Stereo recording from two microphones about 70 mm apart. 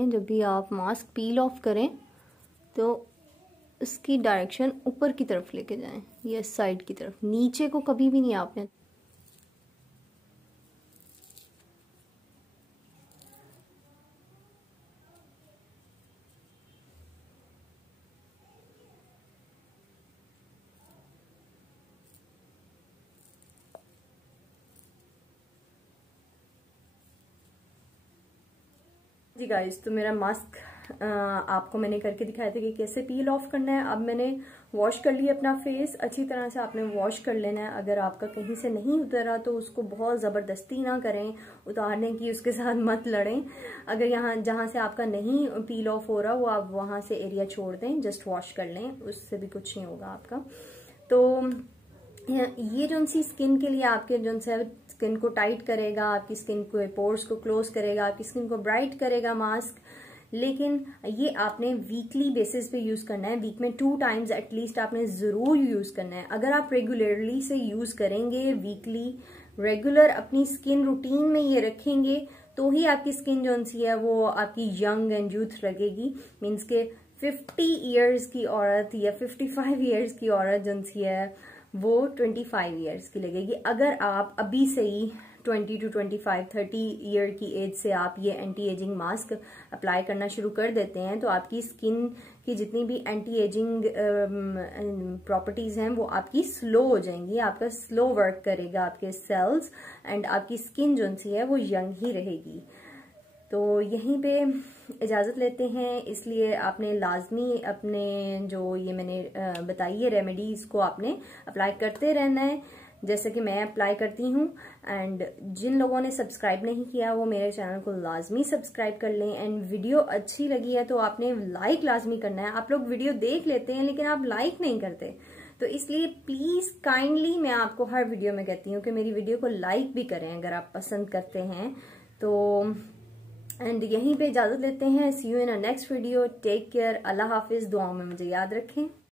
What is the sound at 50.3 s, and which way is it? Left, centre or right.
A woman's voice, left.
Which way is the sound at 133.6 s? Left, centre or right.
Left.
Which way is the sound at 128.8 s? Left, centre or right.
Left.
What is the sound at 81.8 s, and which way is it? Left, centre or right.
Speech, left.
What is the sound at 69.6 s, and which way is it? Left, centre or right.
Speech, left.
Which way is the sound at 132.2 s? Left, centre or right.
Left.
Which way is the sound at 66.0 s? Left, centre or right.
Left.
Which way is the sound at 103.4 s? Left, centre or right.
Left.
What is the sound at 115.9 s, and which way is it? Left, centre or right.
A woman's voice, left.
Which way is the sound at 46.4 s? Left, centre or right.
Left.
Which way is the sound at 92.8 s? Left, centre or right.
Left.